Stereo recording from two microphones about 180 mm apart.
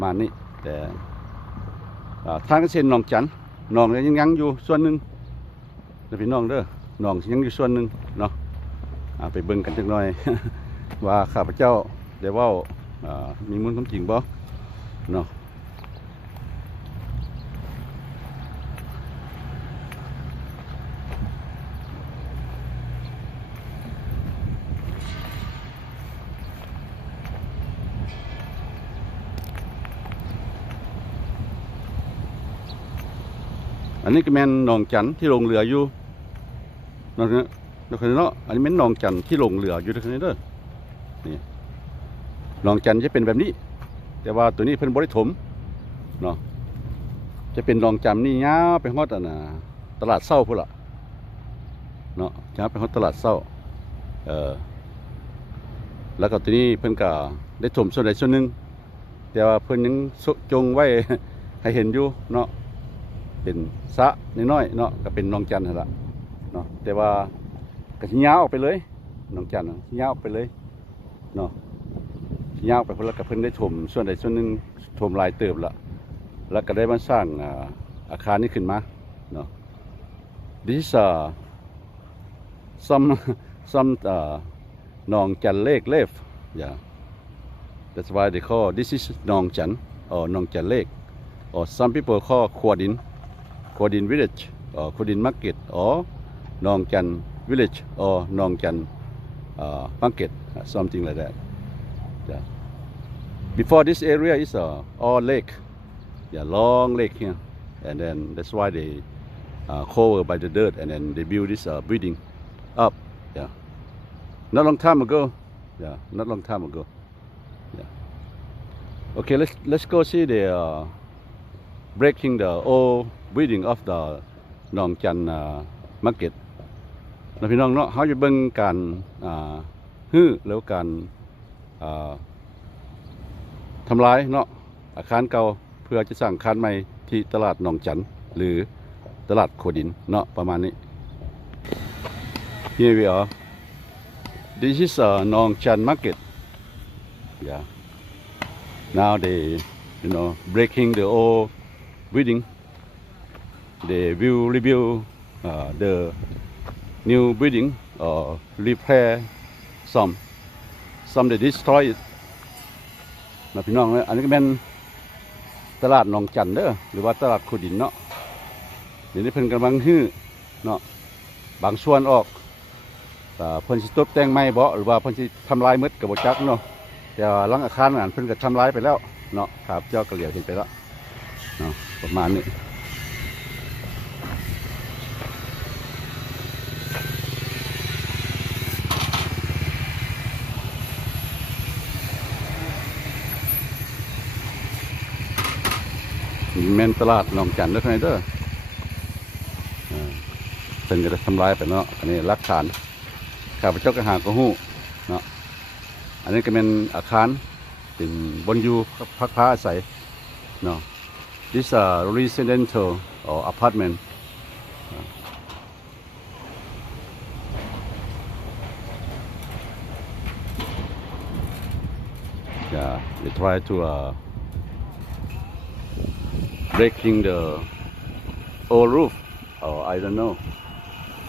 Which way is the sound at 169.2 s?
10° right (ahead or behind).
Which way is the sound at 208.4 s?
10° right (ahead or behind).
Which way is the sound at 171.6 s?
5° right (ahead or behind).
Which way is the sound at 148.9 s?
10° right (ahead or behind).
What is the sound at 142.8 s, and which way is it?
Speech, 10° right (ahead or behind).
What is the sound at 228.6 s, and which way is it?
Speech, 5° right (ahead or behind).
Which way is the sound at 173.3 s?
10° right (ahead or behind).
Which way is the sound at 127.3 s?
Centre (ahead or behind).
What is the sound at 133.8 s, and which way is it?
Speech, 5° right (ahead or behind).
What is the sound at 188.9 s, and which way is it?
Motorcycle, 25° right (ahead or behind).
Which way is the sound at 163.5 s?
15° right (ahead or behind).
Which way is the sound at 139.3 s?
5° right (ahead or behind).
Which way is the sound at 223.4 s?
Centre (ahead or behind).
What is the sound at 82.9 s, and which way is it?
Speech, 5° right (ahead or behind).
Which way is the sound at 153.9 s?
5° right (ahead or behind).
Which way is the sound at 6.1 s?
5° right (ahead or behind).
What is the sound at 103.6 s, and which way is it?
Speech, 5° right (ahead or behind).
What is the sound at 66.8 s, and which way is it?
Speech, 10° right (ahead or behind).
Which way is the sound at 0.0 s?
10° right (ahead or behind).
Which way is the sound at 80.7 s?
10° right (ahead or behind).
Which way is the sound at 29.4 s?
5° left (ahead or behind).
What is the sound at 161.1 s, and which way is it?
Speech, centre (ahead or behind).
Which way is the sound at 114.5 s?
10° right (ahead or behind).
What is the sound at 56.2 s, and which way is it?
Speech, 5° right (ahead or behind).